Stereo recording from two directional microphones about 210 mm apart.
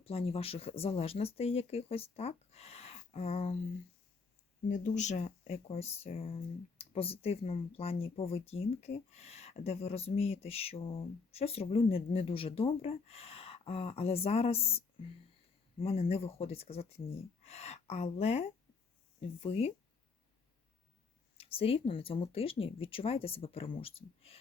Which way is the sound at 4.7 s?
35° left (ahead or behind).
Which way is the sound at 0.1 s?
30° left (ahead or behind).